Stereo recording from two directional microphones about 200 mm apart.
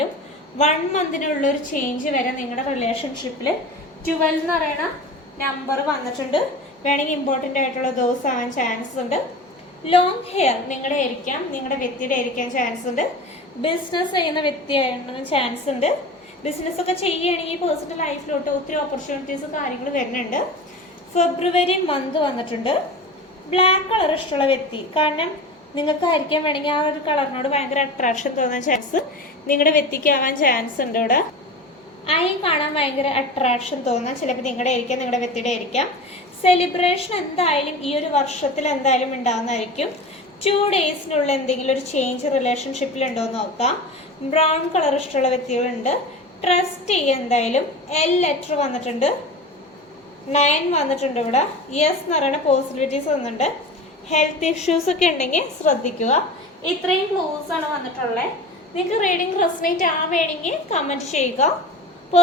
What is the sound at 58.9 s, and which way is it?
A woman's voice, 40° left (ahead or behind).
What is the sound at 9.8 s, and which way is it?
A woman's voice, 25° left (ahead or behind).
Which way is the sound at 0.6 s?
40° left (ahead or behind).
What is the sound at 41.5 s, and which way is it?
A woman's voice, 35° left (ahead or behind).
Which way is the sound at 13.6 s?
25° left (ahead or behind).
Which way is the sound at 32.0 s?
30° left (ahead or behind).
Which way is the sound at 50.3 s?
35° left (ahead or behind).